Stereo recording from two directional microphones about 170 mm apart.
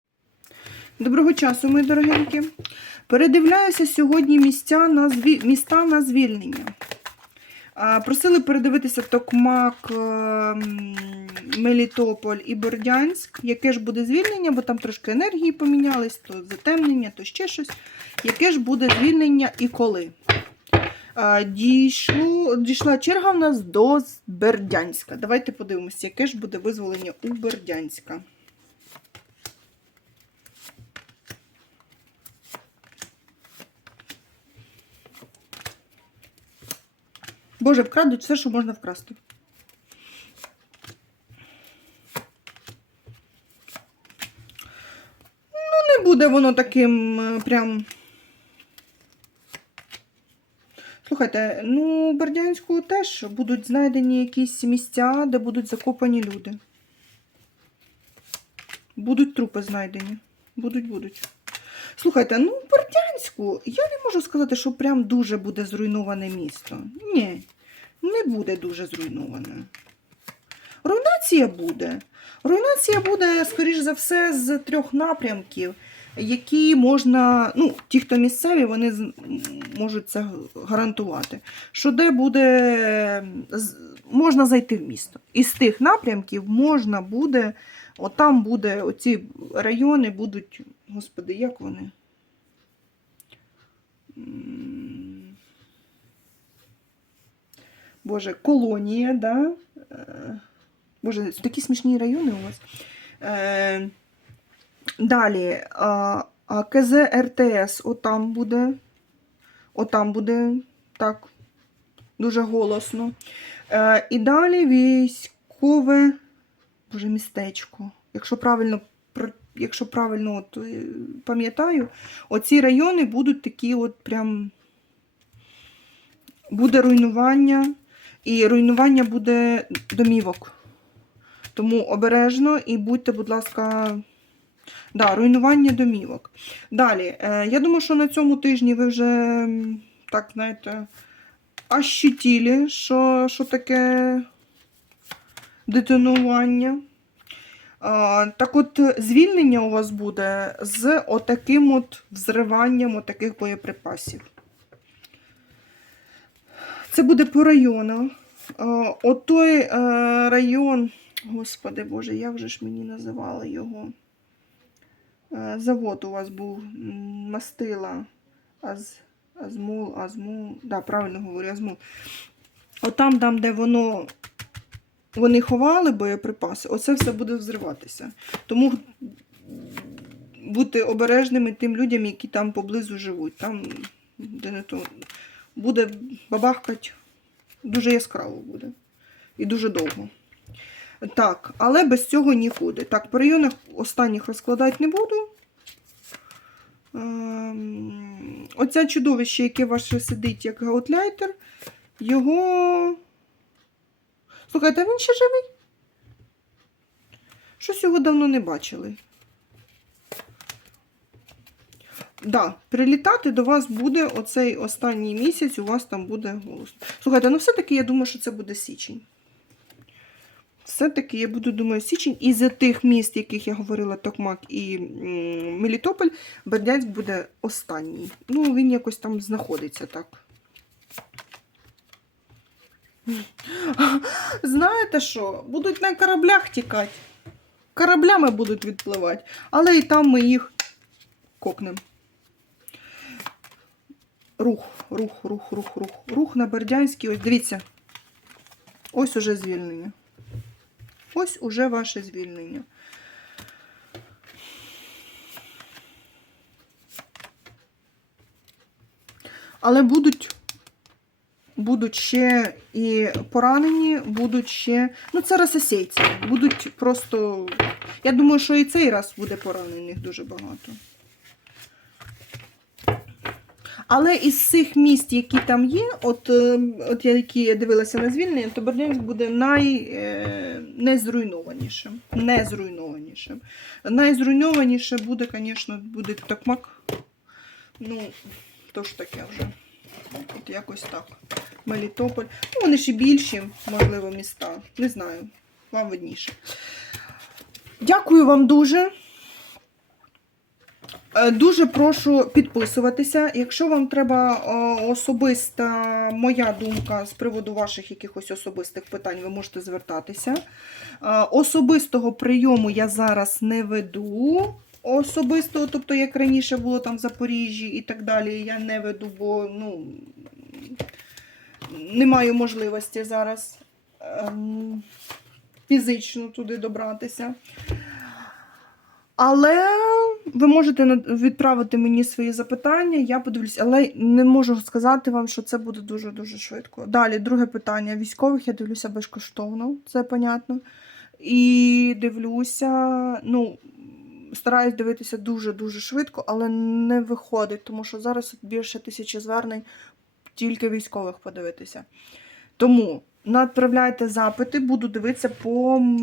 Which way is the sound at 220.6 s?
45° left (ahead or behind).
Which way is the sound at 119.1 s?
40° left (ahead or behind).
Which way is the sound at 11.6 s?
45° left (ahead or behind).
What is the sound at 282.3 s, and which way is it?
Speech, 40° left (ahead or behind).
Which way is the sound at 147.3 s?
40° left (ahead or behind).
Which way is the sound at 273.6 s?
25° left (ahead or behind).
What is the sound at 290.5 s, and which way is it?
Speech, 50° left (ahead or behind).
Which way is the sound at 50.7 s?
35° left (ahead or behind).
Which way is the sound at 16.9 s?
45° left (ahead or behind).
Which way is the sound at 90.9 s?
40° left (ahead or behind).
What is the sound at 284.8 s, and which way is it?
Speech, 50° left (ahead or behind).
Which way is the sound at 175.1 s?
35° left (ahead or behind).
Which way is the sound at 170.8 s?
50° left (ahead or behind).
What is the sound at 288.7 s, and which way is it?
Speech, 50° left (ahead or behind).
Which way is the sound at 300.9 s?
40° left (ahead or behind).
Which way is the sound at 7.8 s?
45° left (ahead or behind).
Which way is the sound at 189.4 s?
40° left (ahead or behind).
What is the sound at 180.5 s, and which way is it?
Speech, 45° left (ahead or behind).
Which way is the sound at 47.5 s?
40° left (ahead or behind).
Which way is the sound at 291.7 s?
40° left (ahead or behind).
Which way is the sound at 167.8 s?
45° left (ahead or behind).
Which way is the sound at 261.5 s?
25° left (ahead or behind).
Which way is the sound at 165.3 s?
45° left (ahead or behind).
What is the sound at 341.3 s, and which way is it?
A woman's voice, 40° left (ahead or behind).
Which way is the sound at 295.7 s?
45° left (ahead or behind).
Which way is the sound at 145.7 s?
30° left (ahead or behind).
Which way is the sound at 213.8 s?
40° left (ahead or behind).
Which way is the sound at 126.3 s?
35° left (ahead or behind).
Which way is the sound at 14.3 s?
35° left (ahead or behind).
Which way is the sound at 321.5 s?
45° left (ahead or behind).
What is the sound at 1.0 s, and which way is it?
Speech, 45° left (ahead or behind).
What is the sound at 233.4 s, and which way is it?
A woman's voice, 30° left (ahead or behind).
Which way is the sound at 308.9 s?
45° left (ahead or behind).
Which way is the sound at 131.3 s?
35° left (ahead or behind).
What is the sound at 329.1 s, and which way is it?
Speech, 25° left (ahead or behind).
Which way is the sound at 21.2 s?
40° left (ahead or behind).